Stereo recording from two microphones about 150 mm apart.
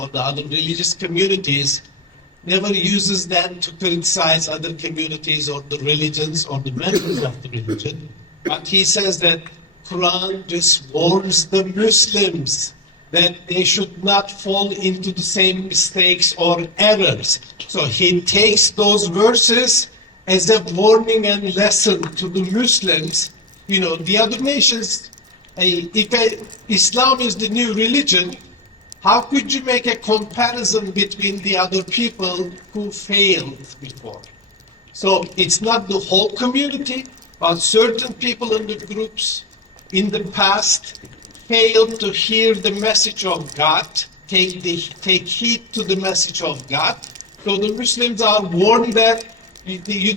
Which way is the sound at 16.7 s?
20° left (ahead or behind).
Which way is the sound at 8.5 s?
20° left (ahead or behind).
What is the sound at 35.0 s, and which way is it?
Speech, 20° left (ahead or behind).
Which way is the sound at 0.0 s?
20° left (ahead or behind).